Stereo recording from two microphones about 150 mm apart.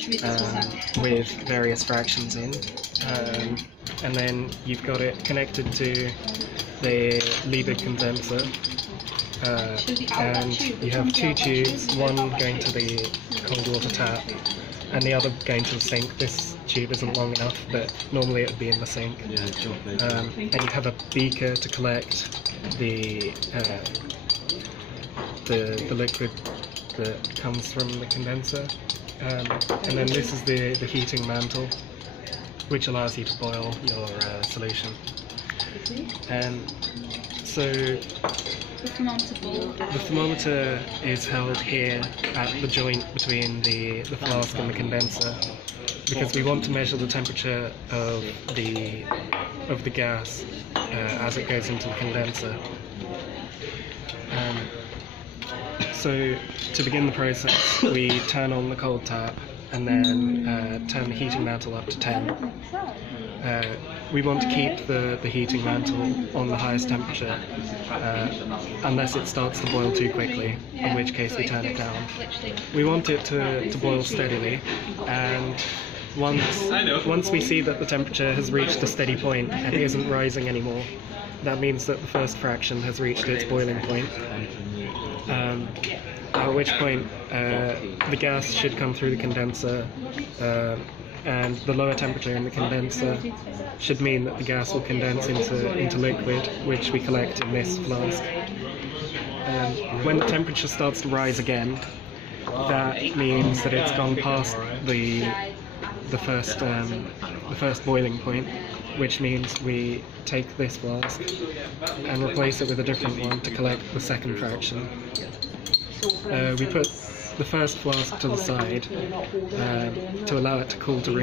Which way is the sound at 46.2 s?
45° right (ahead or behind).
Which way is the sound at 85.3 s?
55° right (ahead or behind).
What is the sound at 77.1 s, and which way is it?
Speech, 45° right (ahead or behind).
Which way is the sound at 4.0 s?
40° right (ahead or behind).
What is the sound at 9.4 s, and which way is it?
Speech, 60° right (ahead or behind).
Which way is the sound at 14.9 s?
65° right (ahead or behind).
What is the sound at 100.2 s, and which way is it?
Speech, 45° right (ahead or behind).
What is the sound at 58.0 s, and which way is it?
Speech, 50° right (ahead or behind).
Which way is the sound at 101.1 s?
50° right (ahead or behind).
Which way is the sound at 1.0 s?
45° right (ahead or behind).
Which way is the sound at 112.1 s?
50° right (ahead or behind).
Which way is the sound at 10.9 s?
45° right (ahead or behind).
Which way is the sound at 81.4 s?
55° right (ahead or behind).